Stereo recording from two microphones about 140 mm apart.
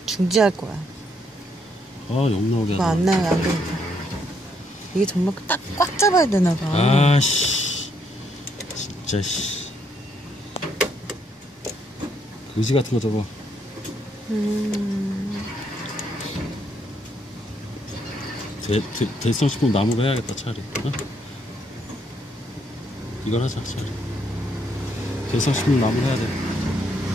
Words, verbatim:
중지할 거야. 아, 욕 나오게 하네. 안 나요, 안 되니까. 이게 정말 딱 꽉 잡아야 되나 봐. 아, 씨. 진짜, 씨. 의지 같은 거 저거. 음. 대, 대, 대성식품 나무로 해야겠다, 차라리. 어? 이걸 하자, 차라리. 대성식품 나무로 해야 돼.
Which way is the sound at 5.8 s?
20° left (ahead or behind).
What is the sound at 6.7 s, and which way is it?
Speech, 50° left (ahead or behind).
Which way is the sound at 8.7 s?
60° left (ahead or behind).